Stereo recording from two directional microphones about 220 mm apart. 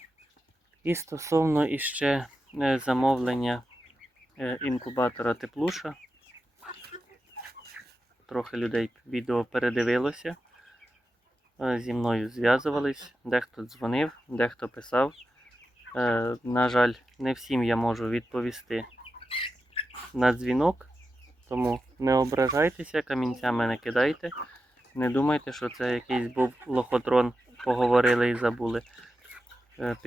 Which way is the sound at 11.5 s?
5° right (ahead or behind).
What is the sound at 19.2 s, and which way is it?
Squawk, 25° left (ahead or behind).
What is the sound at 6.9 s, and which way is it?
Chicken, 35° left (ahead or behind).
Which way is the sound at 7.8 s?
5° right (ahead or behind).